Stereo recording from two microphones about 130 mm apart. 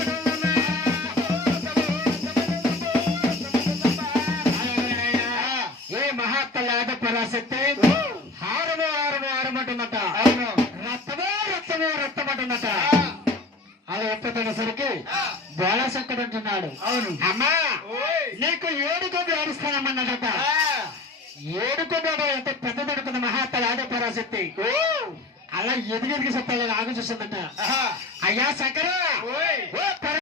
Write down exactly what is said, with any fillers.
ఏ మహాత్మలాద పరాశక్తి హారము హారము హారమంటున్నట రక్తమో రక్తమో రక్తమంటున్నట అది ఎప్పుడసరికి బోళశంకరుడు అంటున్నాడు అమ్మా నీకు ఏడుకోబి ఆడిస్తానమ్మన్నదట ఏడుకోబోడు ఎంత పెద్ద దొరుకుతుంది మహాత్మలాద పరాశక్తి అలా ఎదిగి ఎదిగి చెప్తాను ఆగు చూస్తుందట అయ్యా శంకర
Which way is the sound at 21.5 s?
25° right (ahead or behind).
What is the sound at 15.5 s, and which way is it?
Speech, 25° right (ahead or behind).